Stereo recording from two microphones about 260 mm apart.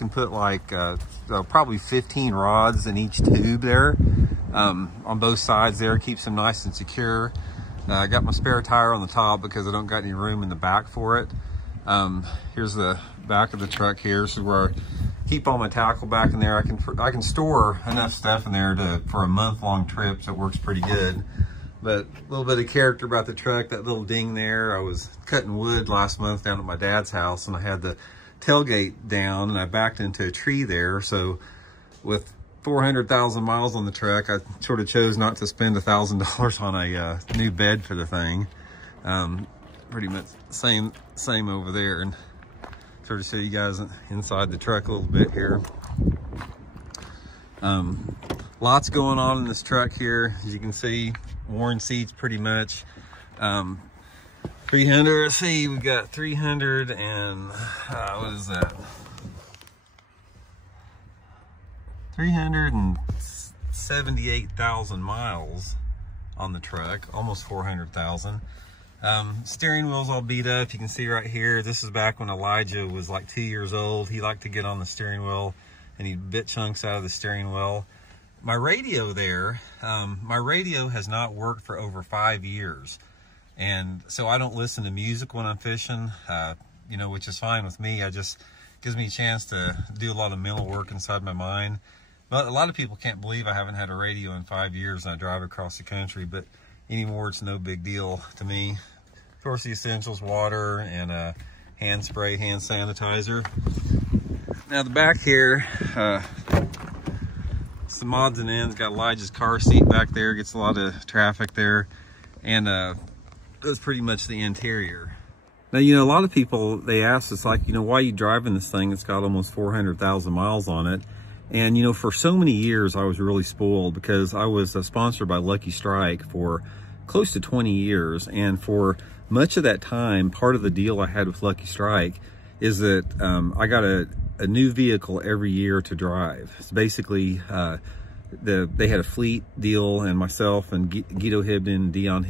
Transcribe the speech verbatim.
can put like uh, uh, probably fifteen rods in each tube there um, on both sides there. Keeps them nice and secure. Uh, I got my spare tire on the top because I don't got any room in the back for it. Um, here's the back of the truck here. This is where I keep all my tackle back in there. I can I can store enough stuff in there to for a month-long trip, so it works pretty good. But a little bit of character about the truck, that little ding there. I was cutting wood last month down at my dad's house, and I had the tailgate down, and I backed into a tree there. So with four hundred thousand miles on the truck, I sort of chose not to spend a thousand dollars on a uh, new bed for the thing. Um, pretty much same same over there, and sort of show you guys inside the truck a little bit here. Um, lots going on in this truck here, as you can see. Worn seats pretty much. Um, three hundred, let's see, we've got three hundred and, uh, what is that? three hundred seventy-eight thousand miles on the truck, almost four hundred thousand. Um, steering wheel's all beat up. You can see right here, this is back when Elijah was like two years old. He liked to get on the steering wheel and he'd bit chunks out of the steering wheel. My radio there, um, my radio has not worked for over five years. And so I don't listen to music when I'm fishing, uh, you know, which is fine with me. I just, gives me a chance to do a lot of mental work inside my mind. But a lot of people can't believe I haven't had a radio in five years and I drive across the country, but anymore it's no big deal to me. Of course, the essentials, water and uh, hand spray, hand sanitizer. Now the back here, uh, some odds and ends. Got Elijah's car seat back there, gets a lot of traffic there, and uh that's pretty much the interior. Now, you know, a lot of people, they ask us, like, you know, why are you driving this thing? It's got almost four hundred thousand miles on it. And you know, for so many years I was really spoiled because I was uh, sponsored by Lucky Strike for close to twenty years, and for much of that time, part of the deal I had with Lucky Strike is that um, I got a a new vehicle every year to drive. It's basically uh, the they had a fleet deal, and myself and Guido Hibden, Dion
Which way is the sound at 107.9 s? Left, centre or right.
Centre.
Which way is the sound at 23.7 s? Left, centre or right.
Centre.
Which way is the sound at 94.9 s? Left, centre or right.
Centre.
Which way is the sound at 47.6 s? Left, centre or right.
Centre.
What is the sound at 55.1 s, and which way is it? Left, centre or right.
Speech, centre.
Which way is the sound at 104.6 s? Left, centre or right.
Centre.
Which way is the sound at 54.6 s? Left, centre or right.
Left.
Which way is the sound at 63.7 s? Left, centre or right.
Centre.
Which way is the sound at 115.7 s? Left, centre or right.
Centre.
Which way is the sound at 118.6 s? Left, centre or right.
Centre.